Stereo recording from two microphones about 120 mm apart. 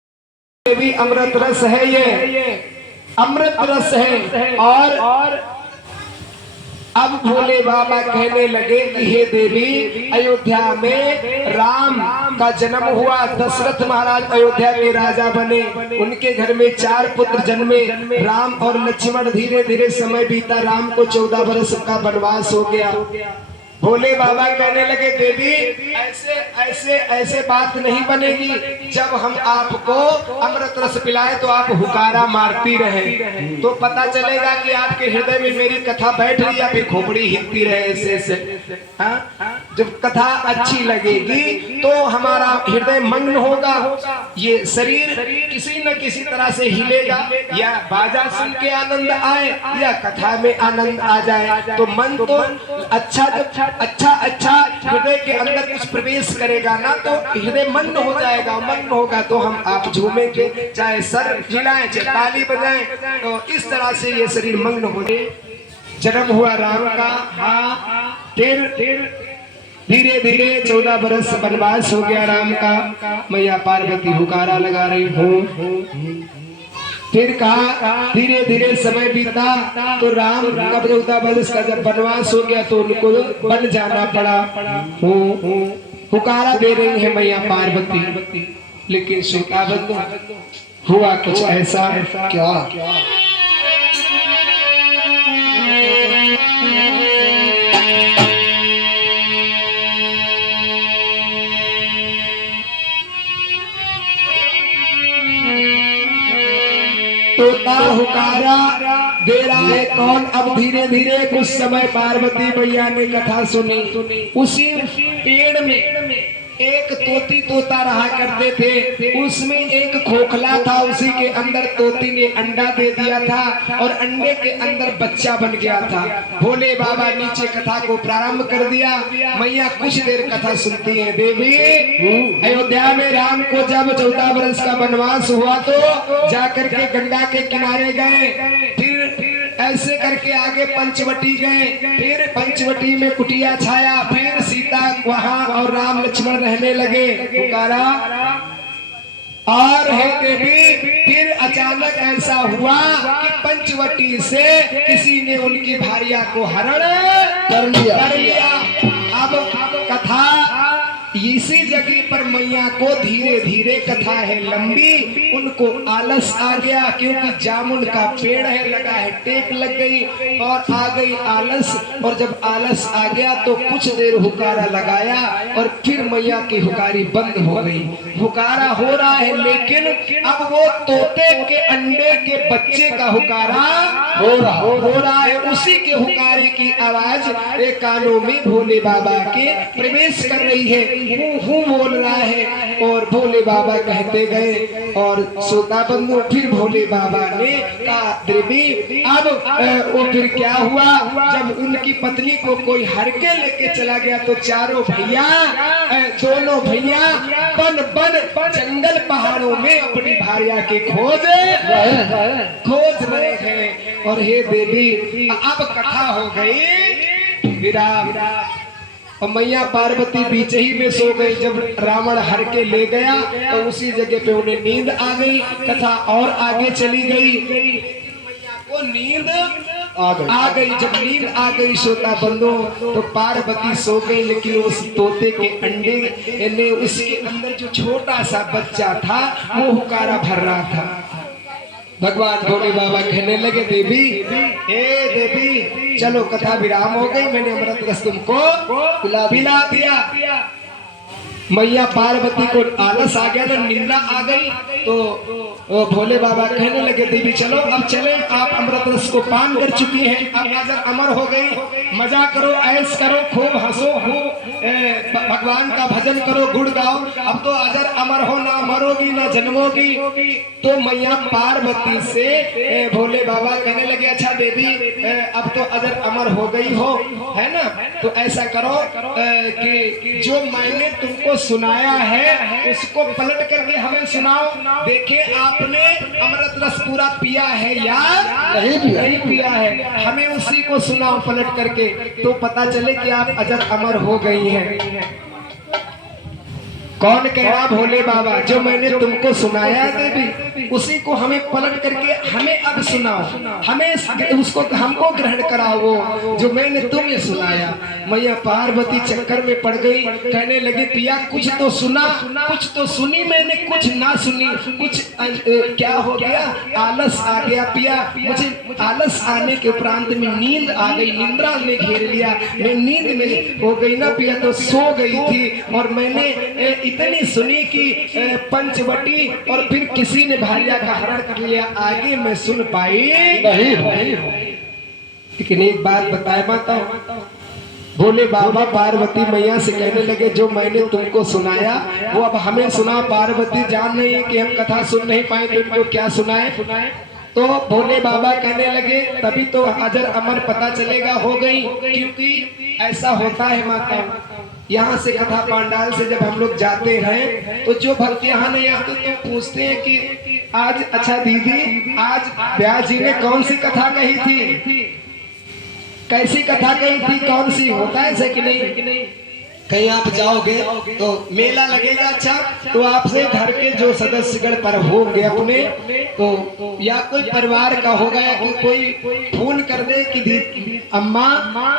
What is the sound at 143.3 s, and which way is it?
Speech, 40° right (ahead or behind).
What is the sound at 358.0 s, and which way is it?
A man's voice, 40° right (ahead or behind).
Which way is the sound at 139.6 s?
40° right (ahead or behind).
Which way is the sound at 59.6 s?
40° right (ahead or behind).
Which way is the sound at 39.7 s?
40° right (ahead or behind).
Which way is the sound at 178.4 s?
40° right (ahead or behind).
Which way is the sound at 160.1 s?
40° right (ahead or behind).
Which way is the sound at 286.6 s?
50° right (ahead or behind).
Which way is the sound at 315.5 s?
40° right (ahead or behind).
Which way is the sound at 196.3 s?
40° right (ahead or behind).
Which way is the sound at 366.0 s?
40° right (ahead or behind).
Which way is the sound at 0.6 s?
40° right (ahead or behind).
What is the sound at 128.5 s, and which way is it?
A man's voice, 40° right (ahead or behind).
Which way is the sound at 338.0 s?
45° right (ahead or behind).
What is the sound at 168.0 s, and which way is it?
A man's voice, 35° right (ahead or behind).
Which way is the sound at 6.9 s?
45° right (ahead or behind).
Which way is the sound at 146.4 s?
35° right (ahead or behind).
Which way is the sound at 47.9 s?
45° right (ahead or behind).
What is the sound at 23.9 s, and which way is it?
A man's voice, 45° right (ahead or behind).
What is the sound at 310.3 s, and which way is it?
A man's voice, 45° right (ahead or behind).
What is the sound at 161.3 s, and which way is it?
Speech, 40° right (ahead or behind).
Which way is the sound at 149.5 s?
40° right (ahead or behind).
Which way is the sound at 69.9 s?
40° right (ahead or behind).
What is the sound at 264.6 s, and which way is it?
A man's voice, 60° right (ahead or behind).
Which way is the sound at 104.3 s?
40° right (ahead or behind).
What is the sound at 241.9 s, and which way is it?
A man's voice, 45° right (ahead or behind).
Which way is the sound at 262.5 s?
50° right (ahead or behind).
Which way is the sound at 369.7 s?
50° right (ahead or behind).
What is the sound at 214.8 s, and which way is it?
Speech, 40° right (ahead or behind).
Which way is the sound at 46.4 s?
45° right (ahead or behind).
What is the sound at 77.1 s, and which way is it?
Speech, 35° right (ahead or behind).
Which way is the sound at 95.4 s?
40° right (ahead or behind).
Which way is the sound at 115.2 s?
45° right (ahead or behind).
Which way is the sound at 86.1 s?
40° right (ahead or behind).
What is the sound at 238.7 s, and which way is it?
A man's voice, 45° right (ahead or behind).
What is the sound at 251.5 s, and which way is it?
A man's voice, 50° right (ahead or behind).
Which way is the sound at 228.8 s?
45° right (ahead or behind).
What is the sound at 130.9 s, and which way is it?
A man's voice, 40° right (ahead or behind).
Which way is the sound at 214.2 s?
40° right (ahead or behind).